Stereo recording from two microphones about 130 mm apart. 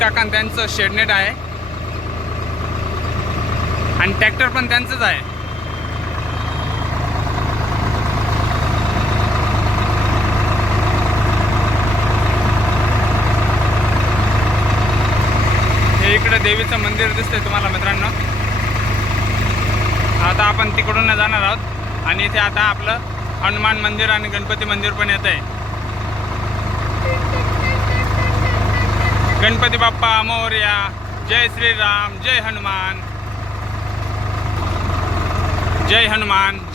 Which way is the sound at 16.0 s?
Centre (ahead or behind).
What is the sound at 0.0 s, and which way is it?
Speech, 5° left (ahead or behind).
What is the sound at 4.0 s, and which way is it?
Speech, centre (ahead or behind).